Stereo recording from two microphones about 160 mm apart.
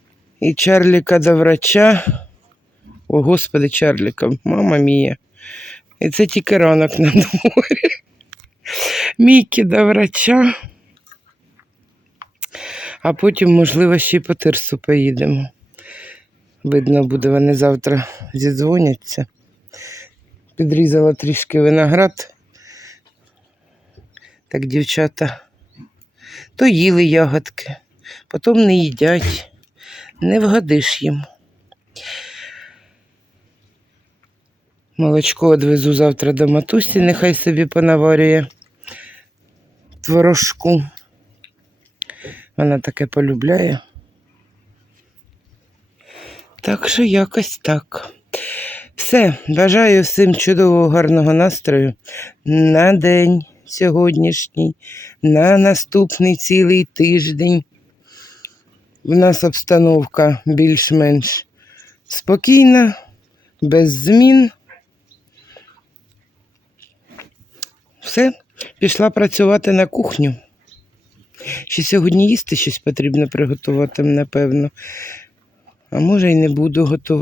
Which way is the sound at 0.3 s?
15° left (ahead or behind).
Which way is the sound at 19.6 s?
20° right (ahead or behind).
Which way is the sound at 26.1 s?
Centre (ahead or behind).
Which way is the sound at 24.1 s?
5° right (ahead or behind).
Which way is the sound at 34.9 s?
Centre (ahead or behind).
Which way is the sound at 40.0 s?
20° right (ahead or behind).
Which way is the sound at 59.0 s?
20° left (ahead or behind).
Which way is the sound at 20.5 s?
15° left (ahead or behind).